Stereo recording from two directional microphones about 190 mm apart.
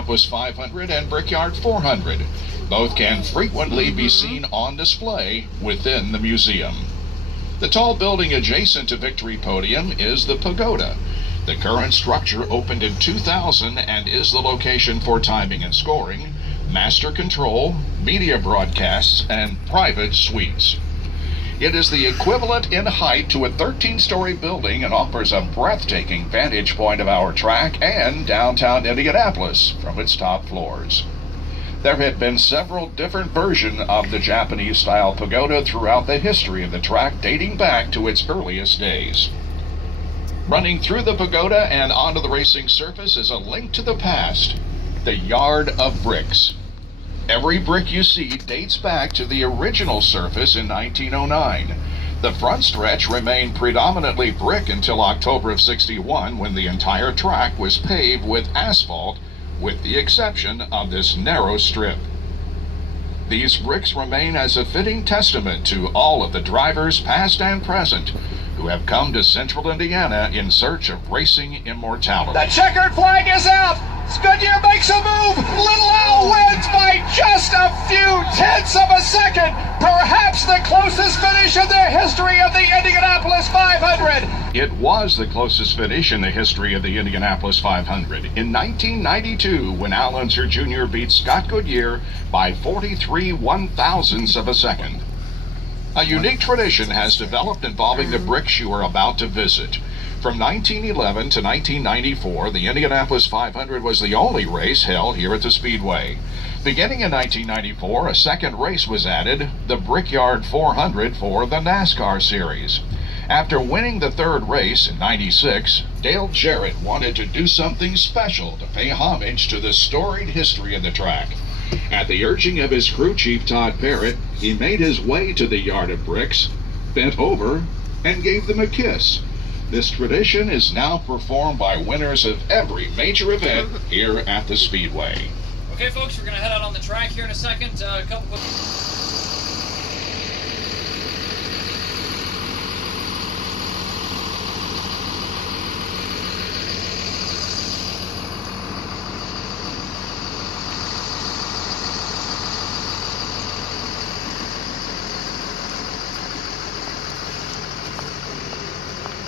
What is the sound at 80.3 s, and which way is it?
A man's voice, centre (ahead or behind).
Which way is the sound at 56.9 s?
20° left (ahead or behind).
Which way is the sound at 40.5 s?
30° left (ahead or behind).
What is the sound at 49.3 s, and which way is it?
Speech, 20° left (ahead or behind).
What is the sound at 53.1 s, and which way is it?
Speech, 15° left (ahead or behind).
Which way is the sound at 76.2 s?
15° left (ahead or behind).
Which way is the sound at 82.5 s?
Centre (ahead or behind).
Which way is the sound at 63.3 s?
20° left (ahead or behind).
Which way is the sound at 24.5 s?
5° left (ahead or behind).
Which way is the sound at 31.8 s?
10° left (ahead or behind).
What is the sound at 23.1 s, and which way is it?
Speech, 10° right (ahead or behind).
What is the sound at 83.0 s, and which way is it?
Speech, 15° left (ahead or behind).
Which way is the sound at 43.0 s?
30° left (ahead or behind).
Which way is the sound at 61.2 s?
20° left (ahead or behind).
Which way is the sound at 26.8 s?
15° right (ahead or behind).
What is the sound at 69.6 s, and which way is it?
Speech, 20° left (ahead or behind).